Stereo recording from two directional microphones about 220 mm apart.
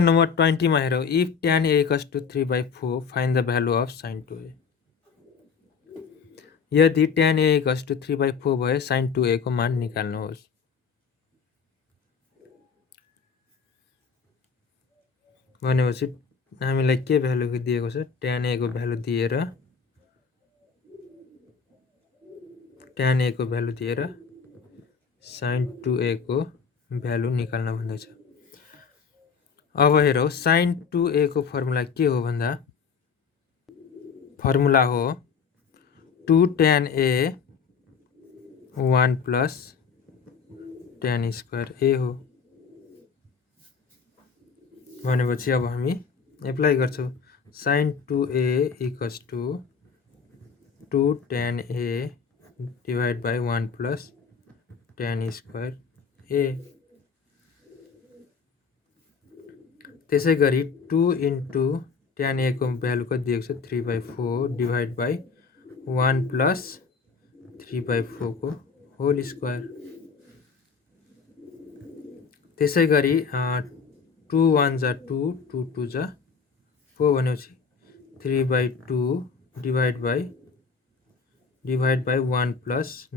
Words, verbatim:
Number twenty, my hero. If tan A equals to three by four, find the value of sin two A. यदि tan A equals to three by four भए sin two A को मान निकाल्नुहोस्। भनेपछि हामीलाई के value दिएको छ, tan A को भ्यालु दिएर tan A को भ्यालु दिएर sin two A को भ्यालु निकाल्न भन्दैछ। अब हेरौ sin two A को फर्मुला के हो भन्दा फर्मुला हो two tan A one plus tan square A हो। भनेपछि अब हामी एप्लाई गर्छौं sin two A equals to two tan A divided by one plus tan square A। त्यसै गरी two into tan A को भ्यालु कति दिएको छ three by four divided by one plus three by four को whole square. त्यसै गरी two one जा two, two two जा four भनेपछि three by two divided by divided by one plus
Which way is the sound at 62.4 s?
40° left (ahead or behind).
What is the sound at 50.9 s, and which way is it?
Speech, 40° left (ahead or behind).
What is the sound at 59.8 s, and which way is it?
Speech, 45° left (ahead or behind).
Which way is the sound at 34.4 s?
40° left (ahead or behind).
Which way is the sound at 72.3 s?
45° left (ahead or behind).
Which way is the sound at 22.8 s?
50° left (ahead or behind).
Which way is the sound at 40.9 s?
45° left (ahead or behind).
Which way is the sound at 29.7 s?
45° left (ahead or behind).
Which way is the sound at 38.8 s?
45° left (ahead or behind).